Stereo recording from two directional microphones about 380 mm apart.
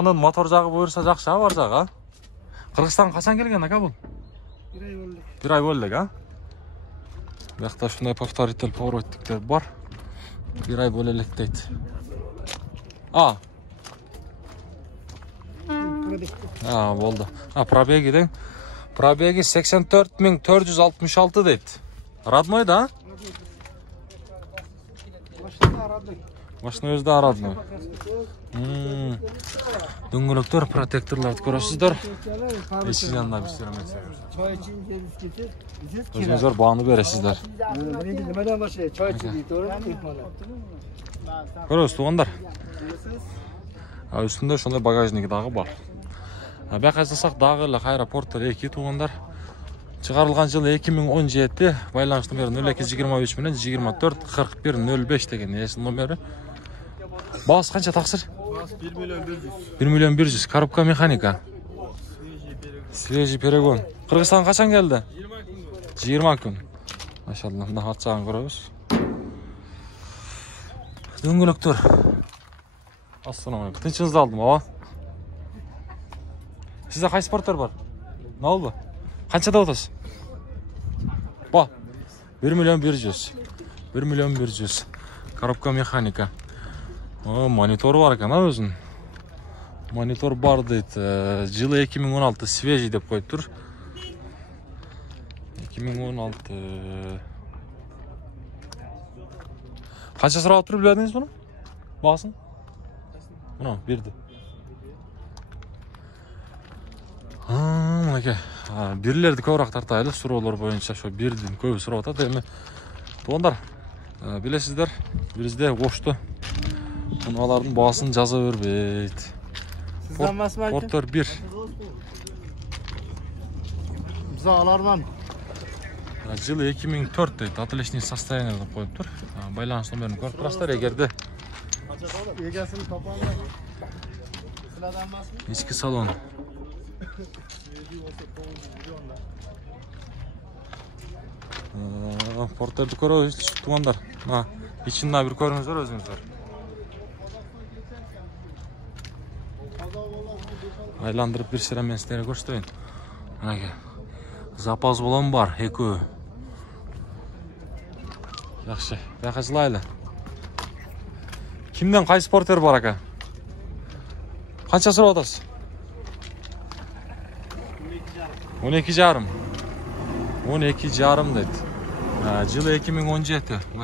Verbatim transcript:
Мотор жағы бұйырса жақсы, бар жағы. Қырғызстан қашан келген, ака бұл? Bir ay болды. Bir ay болды, а? Бұяқта шындай повторитель поворотниктер бар. Bir ay böyle еліктейді. А. А, болды. А, пробеги дең. Пробеги сексен төрт мың төрт жүз алтымыш алты дейді. Родной, да? Машина өзі да родной. Дөңгелектер, протекторларды көресіздер. Есіз янда көстереміз. Өзіңіздер бағаны бересіздер. Көресіз туғандар. Үстінде шондай багажнигі дағы бар. Бәк айтсақ дағы аэропорттар екі туғандар. Шығарылған жылы екі мың он жеті, байланыс номері нөл екі жиырма үш менен жиырма төрт қырық бір нөл беш деген есін номері. Бағасы қанша тақсыр? bir milyon bir yüz. bir milyon bir yüz. Коробка механика. Свежий перегон. Қырғызстан қашан келді? жиырма күн. Машалла, мына атсаған көреміз. Дөңгелектер. Ассаламалейкум. Тынчыңызды алдым, аба. Сізде қай спорттар бар? Не oldu? Қаншада отырсыз? Ба. bir milyon bir yüz. bir milyon bir yüz. Коробка механика. О, монитор бар екен, өзін. Монитор бар дейді. Жылы екі мың он алты свежий деп қойып тұр. екі мың он алты. Қанша сұрап тұр біледіңіз бұны? Бағасын? Бұны берді. Мұнеке. Бірлерді көбірақ тартайлы сұраулар бойынша бірдің көбі сұрап атады. Туғандар, білесіздер, бірізде қошты. Бұналардың бағасын жаза өрбейді. Порттар бір. Бізде алардан. Жылы екі мың төрт дейді. Отличный состояние деп қойып тұр. Байланыс номерін көріп тұрастар, егерде. Ескі салон. Порттарды көріп туғандар. İçinden bir көріңіздер өзіңіздер. Айландырып бір сірі мен сіздерге көрсетейін. Запас болан бар, екі. Жақшы, бәқасылайлы. Кімден қай спортер бар ака? Қанша сұрап атасыз? он екі жарым. он екі жарым дейді. Жылы екі мың он жеті.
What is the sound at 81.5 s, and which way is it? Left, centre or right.
Speech, centre.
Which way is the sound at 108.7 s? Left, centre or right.
Centre.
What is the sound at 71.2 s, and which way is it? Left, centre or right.
Speech, centre.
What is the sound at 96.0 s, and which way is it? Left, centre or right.
Speech, centre.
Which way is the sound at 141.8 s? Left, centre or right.
Centre.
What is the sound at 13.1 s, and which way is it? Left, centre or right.
Speech, centre.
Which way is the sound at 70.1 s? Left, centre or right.
Centre.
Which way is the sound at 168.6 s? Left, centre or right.
Centre.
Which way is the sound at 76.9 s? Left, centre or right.
Centre.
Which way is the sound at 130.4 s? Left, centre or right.
Centre.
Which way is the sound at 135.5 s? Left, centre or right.
Centre.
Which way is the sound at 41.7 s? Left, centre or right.
Centre.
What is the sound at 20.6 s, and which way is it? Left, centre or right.
A man's voice, centre.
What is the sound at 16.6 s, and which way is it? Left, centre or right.
A man's voice, centre.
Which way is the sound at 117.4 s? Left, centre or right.
Centre.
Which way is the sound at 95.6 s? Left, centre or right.
Left.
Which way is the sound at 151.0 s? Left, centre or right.
Centre.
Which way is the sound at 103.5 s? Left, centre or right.
Centre.